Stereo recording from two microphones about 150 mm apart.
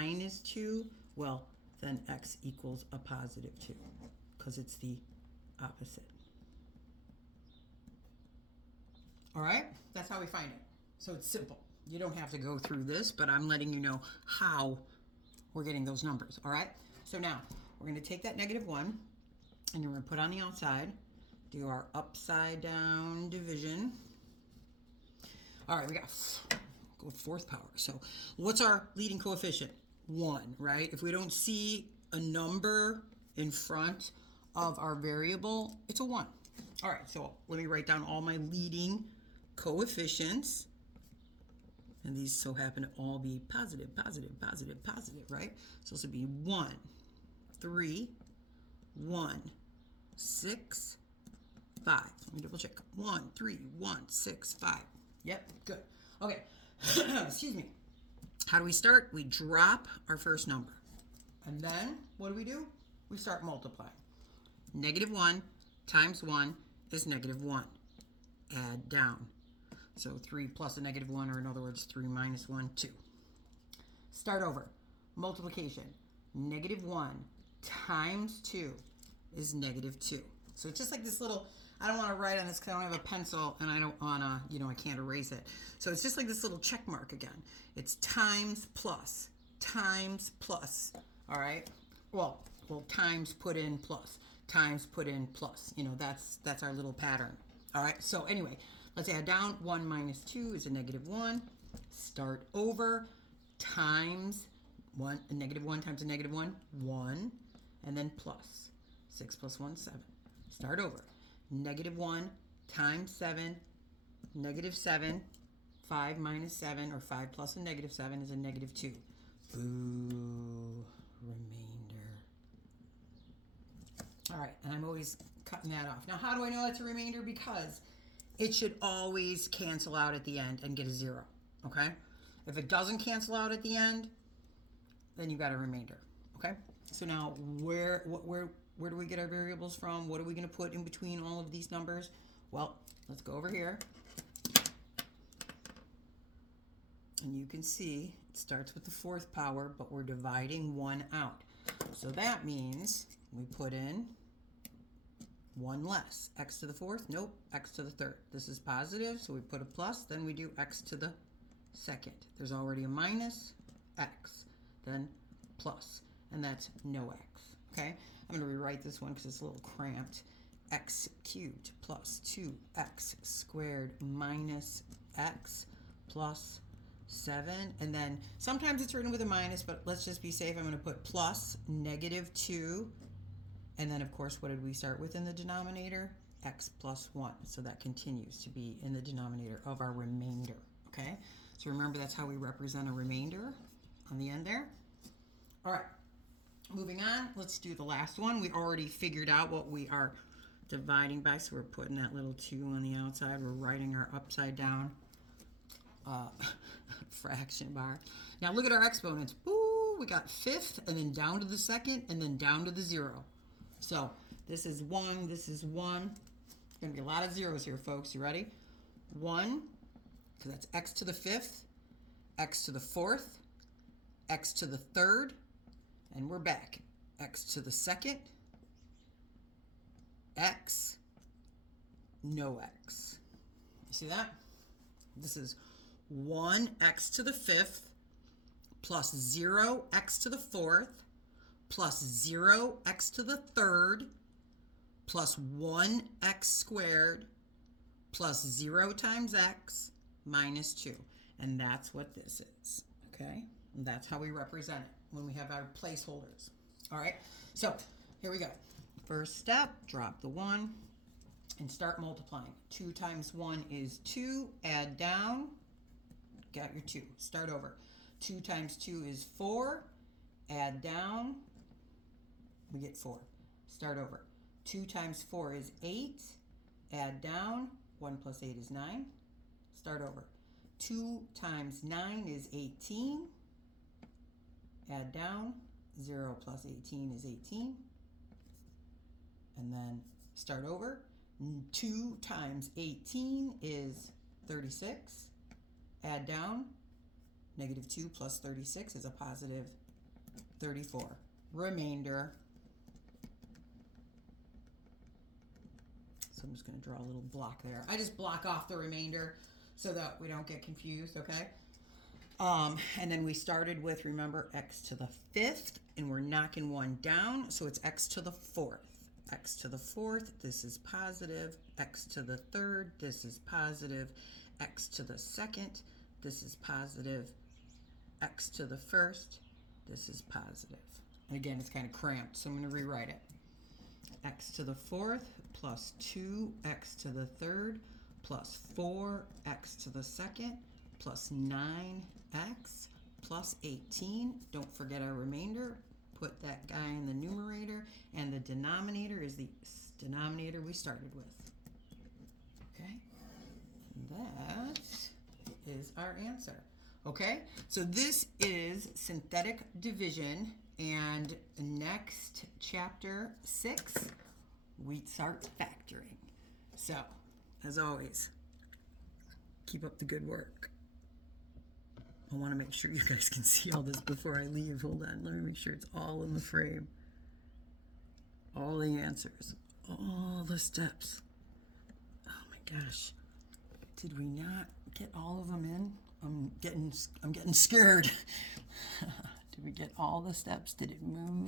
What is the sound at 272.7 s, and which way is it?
Speech, 45° right (ahead or behind).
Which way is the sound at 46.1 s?
45° right (ahead or behind).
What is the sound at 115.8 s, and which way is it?
Speech, 40° right (ahead or behind).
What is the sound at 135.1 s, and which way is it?
A woman's voice, 35° right (ahead or behind).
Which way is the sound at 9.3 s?
40° right (ahead or behind).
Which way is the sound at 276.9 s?
40° right (ahead or behind).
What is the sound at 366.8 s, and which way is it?
Speech, 45° right (ahead or behind).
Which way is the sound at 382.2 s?
30° right (ahead or behind).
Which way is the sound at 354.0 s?
40° right (ahead or behind).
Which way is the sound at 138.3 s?
45° right (ahead or behind).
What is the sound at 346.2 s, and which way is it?
Speech, 40° right (ahead or behind).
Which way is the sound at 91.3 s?
30° right (ahead or behind).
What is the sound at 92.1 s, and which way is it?
Speech, 30° right (ahead or behind).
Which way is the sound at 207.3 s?
40° right (ahead or behind).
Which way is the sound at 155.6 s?
40° right (ahead or behind).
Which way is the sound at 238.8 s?
40° right (ahead or behind).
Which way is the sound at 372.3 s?
40° right (ahead or behind).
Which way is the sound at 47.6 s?
40° right (ahead or behind).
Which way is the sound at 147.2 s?
40° right (ahead or behind).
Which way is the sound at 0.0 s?
45° right (ahead or behind).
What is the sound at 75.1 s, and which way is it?
Speech, 25° right (ahead or behind).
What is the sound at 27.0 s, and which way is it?
Speech, 40° right (ahead or behind).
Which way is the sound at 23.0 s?
45° right (ahead or behind).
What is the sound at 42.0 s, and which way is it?
Speech, 40° right (ahead or behind).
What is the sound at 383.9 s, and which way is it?
Speech, 40° right (ahead or behind).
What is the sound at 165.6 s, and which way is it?
Speech, 35° right (ahead or behind).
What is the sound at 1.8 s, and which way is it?
Speech, 50° right (ahead or behind).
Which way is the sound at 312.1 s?
45° right (ahead or behind).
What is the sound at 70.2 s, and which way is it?
Speech, 30° right (ahead or behind).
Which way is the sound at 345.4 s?
40° right (ahead or behind).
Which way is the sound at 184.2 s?
40° right (ahead or behind).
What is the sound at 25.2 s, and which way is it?
Speech, 40° right (ahead or behind).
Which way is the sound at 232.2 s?
40° right (ahead or behind).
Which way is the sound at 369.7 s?
40° right (ahead or behind).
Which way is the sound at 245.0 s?
45° right (ahead or behind).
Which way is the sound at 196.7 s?
35° right (ahead or behind).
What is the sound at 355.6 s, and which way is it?
Speech, 35° right (ahead or behind).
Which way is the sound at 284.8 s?
40° right (ahead or behind).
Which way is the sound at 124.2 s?
40° right (ahead or behind).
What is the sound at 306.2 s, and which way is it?
Speech, 40° right (ahead or behind).